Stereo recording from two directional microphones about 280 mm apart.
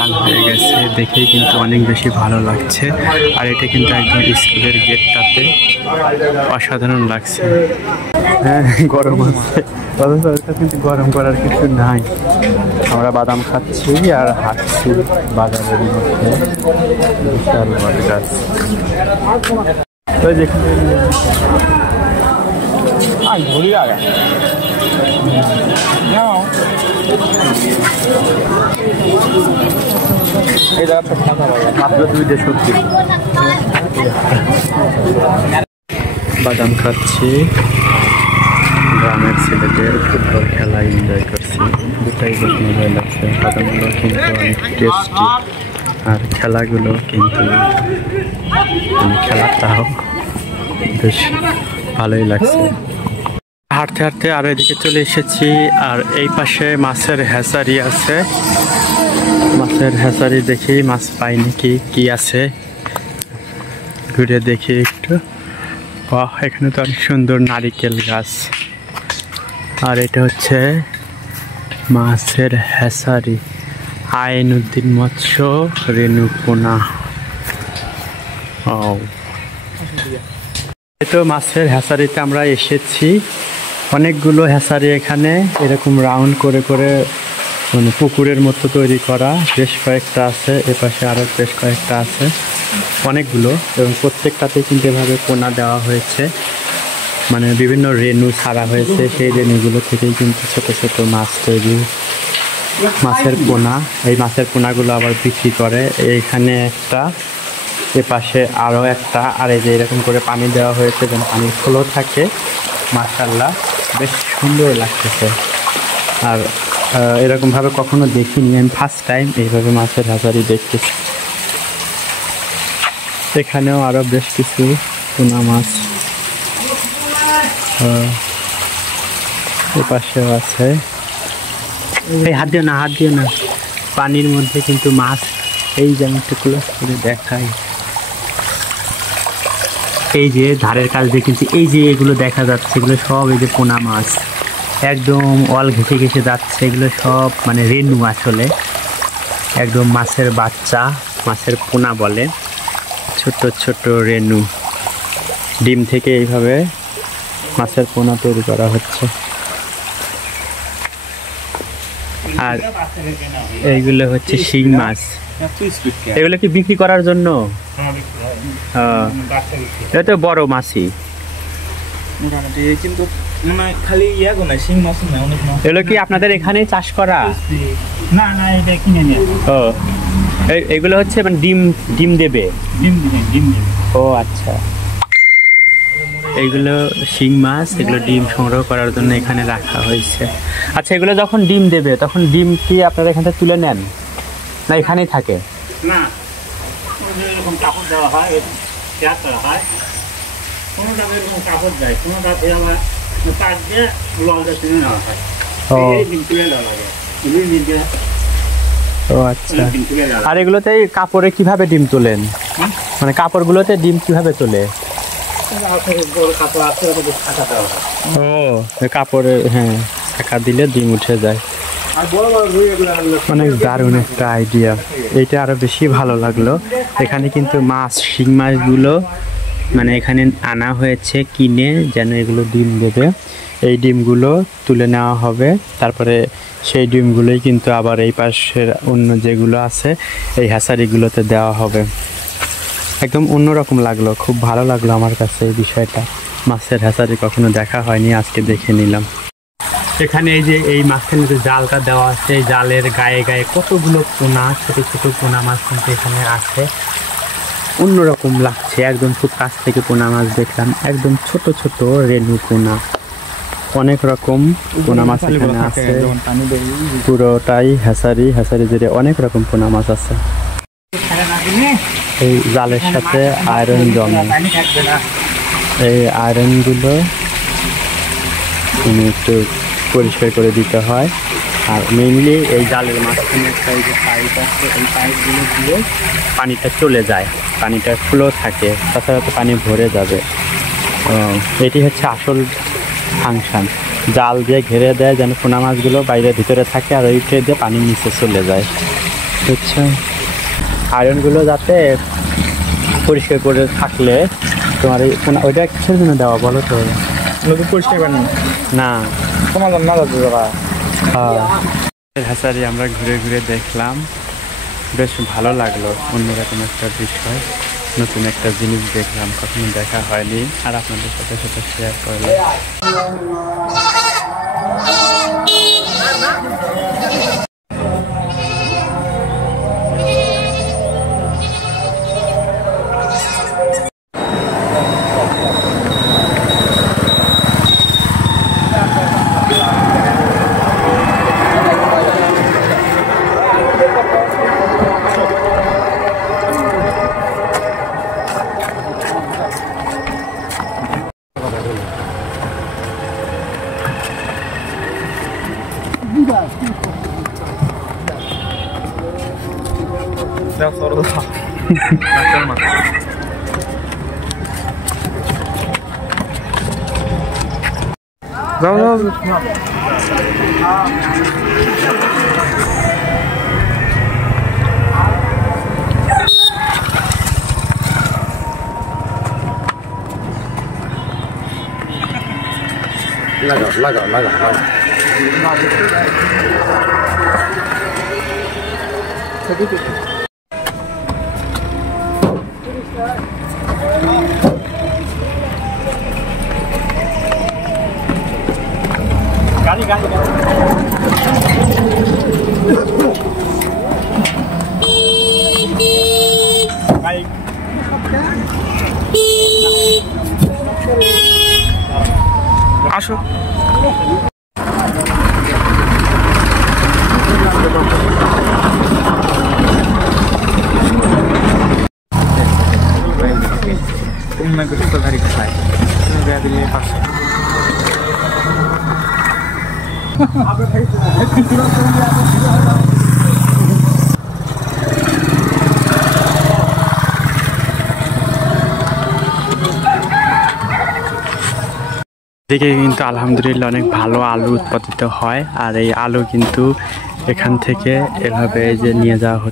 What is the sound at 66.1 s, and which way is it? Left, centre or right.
Speech, centre.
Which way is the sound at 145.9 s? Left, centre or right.
Centre.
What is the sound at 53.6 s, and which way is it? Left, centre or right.
Speech, centre.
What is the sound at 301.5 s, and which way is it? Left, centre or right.
Speech, centre.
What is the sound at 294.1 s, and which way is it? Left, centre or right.
Speech, centre.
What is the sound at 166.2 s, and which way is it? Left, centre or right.
Speech, centre.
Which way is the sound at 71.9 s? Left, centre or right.
Centre.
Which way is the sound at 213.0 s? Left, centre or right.
Centre.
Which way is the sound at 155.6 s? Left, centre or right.
Centre.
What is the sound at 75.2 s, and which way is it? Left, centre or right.
Speech, centre.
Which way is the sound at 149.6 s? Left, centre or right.
Centre.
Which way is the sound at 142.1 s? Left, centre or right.
Centre.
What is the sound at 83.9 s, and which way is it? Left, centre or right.
Speech, centre.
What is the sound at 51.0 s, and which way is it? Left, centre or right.
Speech, centre.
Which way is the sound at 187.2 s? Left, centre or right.
Centre.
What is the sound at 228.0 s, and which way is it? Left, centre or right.
Speech, centre.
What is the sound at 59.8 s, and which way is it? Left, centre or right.
Speech, centre.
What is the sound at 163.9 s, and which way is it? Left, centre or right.
Speech, centre.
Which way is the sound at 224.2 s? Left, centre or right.
Centre.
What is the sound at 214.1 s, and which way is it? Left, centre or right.
Speech, centre.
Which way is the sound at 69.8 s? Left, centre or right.
Centre.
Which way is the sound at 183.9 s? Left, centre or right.
Centre.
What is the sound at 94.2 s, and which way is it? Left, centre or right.
Speech, centre.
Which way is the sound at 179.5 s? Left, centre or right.
Centre.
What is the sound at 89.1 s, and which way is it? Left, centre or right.
Speech, centre.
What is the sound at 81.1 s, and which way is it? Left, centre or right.
Speech, centre.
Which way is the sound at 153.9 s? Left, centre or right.
Centre.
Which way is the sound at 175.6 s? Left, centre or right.
Centre.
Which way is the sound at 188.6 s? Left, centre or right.
Centre.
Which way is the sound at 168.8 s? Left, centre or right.
Centre.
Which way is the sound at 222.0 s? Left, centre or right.
Left.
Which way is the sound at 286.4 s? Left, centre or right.
Centre.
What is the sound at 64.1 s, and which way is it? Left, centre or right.
Speech, centre.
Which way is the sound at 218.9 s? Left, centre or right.
Centre.